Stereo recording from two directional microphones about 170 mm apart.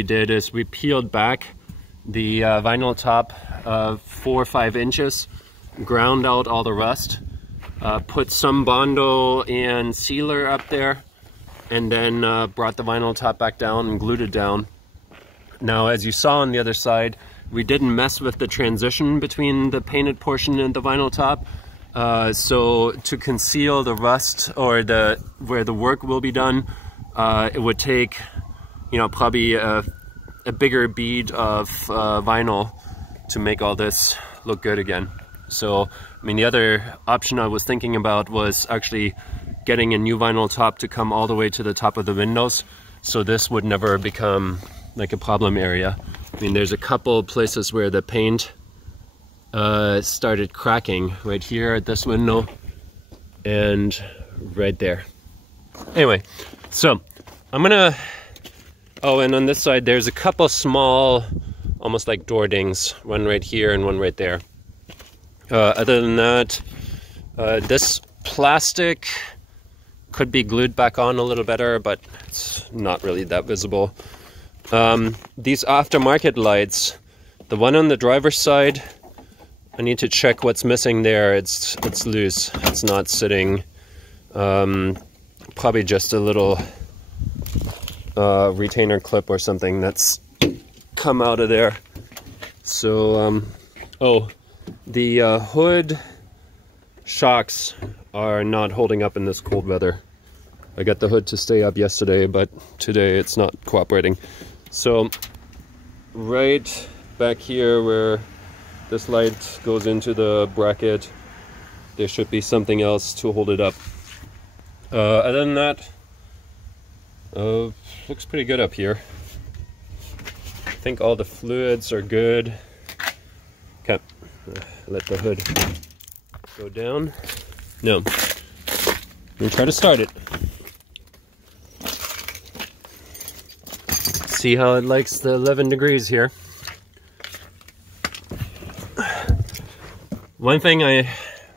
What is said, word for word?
we did is we peeled back the uh, vinyl top uh, four or five inches, ground out all the rust, uh, put some Bondo and sealer up there, and then uh, brought the vinyl top back down and glued it down. Now, as you saw on the other side, we didn't mess with the transition between the painted portion and the vinyl top. Uh, so to conceal the rust or the where the work will be done, uh, it would take, you know, probably a, a bigger bead of uh, vinyl to make all this look good again. So, I mean, the other option I was thinking about was actually getting a new vinyl top to come all the way to the top of the windows, so this would never become like a problem area. I mean, there's a couple places where the paint uh, started cracking, right here at this window and right there. Anyway, so I'm gonna, oh, and on this side there's a couple small, almost like door dings, one right here and one right there. Uh, other than that, uh, this plastic could be glued back on a little better, but it's not really that visible. Um, these aftermarket lights, the one on the driver's side, I need to check what's missing there. It's it's loose. It's not sitting. Um, probably just a little uh, retainer clip or something that's come out of there. So, um, oh, the uh, hood shocks are not holding up in this cold weather. I got the hood to stay up yesterday, but today it's not cooperating. So right back here where this light goes into the bracket, there should be something else to hold it up. Uh, other than that, uh, looks pretty good up here. I think all the fluids are good. Okay, let the hood go down. No, let me try to start it. See how it likes the eleven degrees here. One thing I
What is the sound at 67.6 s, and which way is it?
Speech, 5° left (ahead or behind).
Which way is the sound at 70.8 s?
Centre (ahead or behind).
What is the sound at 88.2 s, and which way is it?
Speech, 20° left (ahead or behind).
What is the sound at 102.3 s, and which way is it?
Speech, 45° left (ahead or behind).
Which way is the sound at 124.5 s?
15° right (ahead or behind).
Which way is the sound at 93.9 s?
40° left (ahead or behind).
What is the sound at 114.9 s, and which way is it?
Speech, 5° right (ahead or behind).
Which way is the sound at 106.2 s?
10° right (ahead or behind).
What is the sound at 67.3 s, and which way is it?
Speech, 10° right (ahead or behind).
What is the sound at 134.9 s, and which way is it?
Speech, 25° right (ahead or behind).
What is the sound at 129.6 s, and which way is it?
Speech, 35° left (ahead or behind).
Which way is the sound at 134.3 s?
Centre (ahead or behind).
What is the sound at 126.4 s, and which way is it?
Speech, 5° left (ahead or behind).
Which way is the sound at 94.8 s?
15° left (ahead or behind).